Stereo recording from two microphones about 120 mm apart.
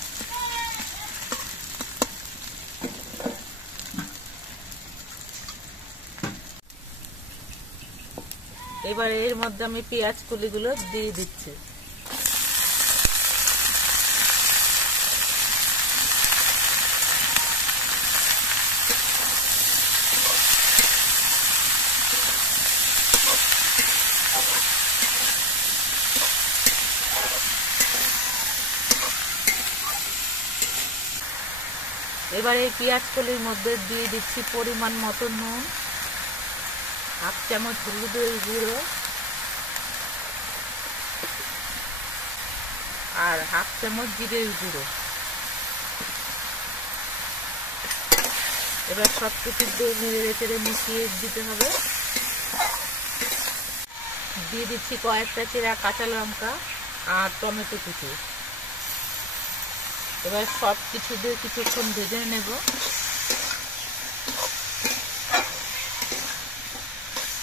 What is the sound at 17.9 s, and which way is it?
Frying, 25° right (ahead or behind).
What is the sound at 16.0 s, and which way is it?
Sizzle, 20° right (ahead or behind).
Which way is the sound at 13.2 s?
20° right (ahead or behind).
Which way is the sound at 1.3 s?
15° right (ahead or behind).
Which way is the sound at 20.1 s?
20° right (ahead or behind).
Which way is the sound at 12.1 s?
25° right (ahead or behind).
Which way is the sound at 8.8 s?
20° right (ahead or behind).